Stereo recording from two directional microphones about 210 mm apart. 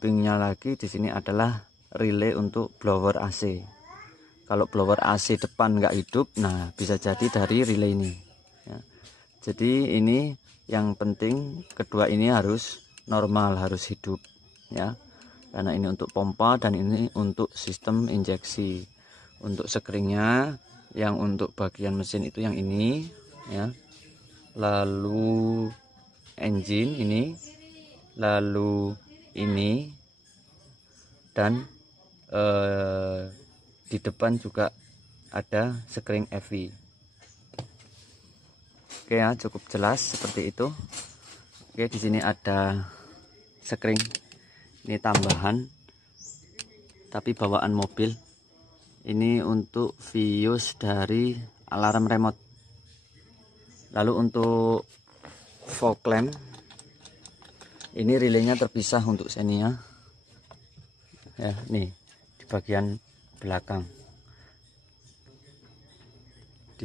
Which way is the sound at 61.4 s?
15° left (ahead or behind).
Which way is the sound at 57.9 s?
10° left (ahead or behind).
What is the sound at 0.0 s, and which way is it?
Speech, 15° left (ahead or behind).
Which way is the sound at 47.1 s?
5° left (ahead or behind).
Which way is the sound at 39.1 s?
10° left (ahead or behind).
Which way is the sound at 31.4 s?
5° right (ahead or behind).